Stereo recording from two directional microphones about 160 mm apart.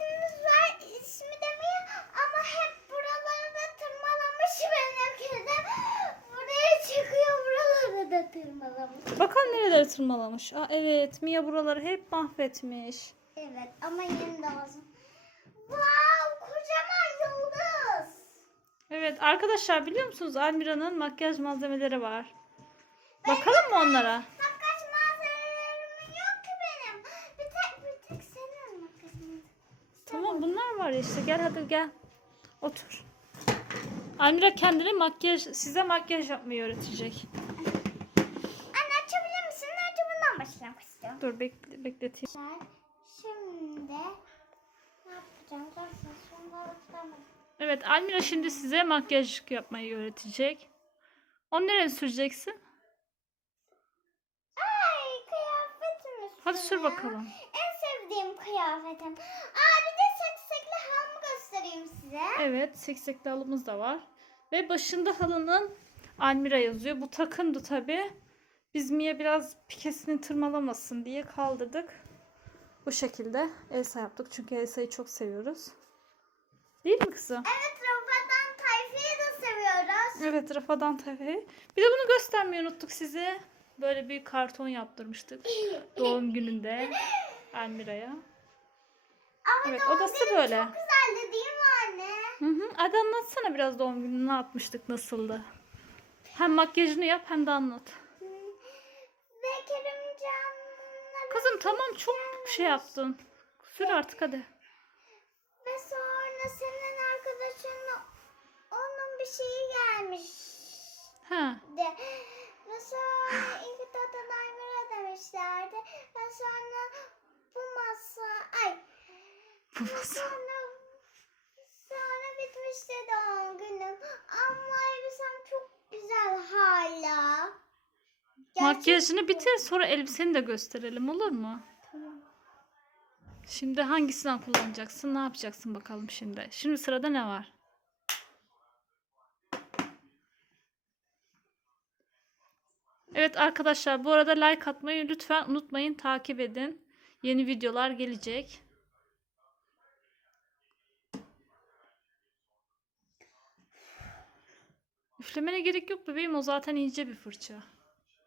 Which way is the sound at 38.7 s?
5° right (ahead or behind).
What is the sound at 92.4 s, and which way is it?
A woman's voice, 15° left (ahead or behind).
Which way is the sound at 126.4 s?
25° left (ahead or behind).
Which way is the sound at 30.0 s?
30° left (ahead or behind).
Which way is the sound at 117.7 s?
75° left (ahead or behind).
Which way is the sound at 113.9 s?
75° left (ahead or behind).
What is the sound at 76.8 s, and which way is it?
A woman's voice, 10° right (ahead or behind).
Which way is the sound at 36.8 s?
30° left (ahead or behind).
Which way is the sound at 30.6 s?
10° left (ahead or behind).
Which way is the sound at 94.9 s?
5° right (ahead or behind).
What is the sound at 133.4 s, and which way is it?
A woman's voice, centre (ahead or behind).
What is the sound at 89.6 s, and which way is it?
A woman's voice, 15° left (ahead or behind).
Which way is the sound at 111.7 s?
70° left (ahead or behind).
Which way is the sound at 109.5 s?
75° left (ahead or behind).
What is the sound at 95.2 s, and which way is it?
Speech, 20° right (ahead or behind).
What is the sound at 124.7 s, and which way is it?
Child singing, 30° left (ahead or behind).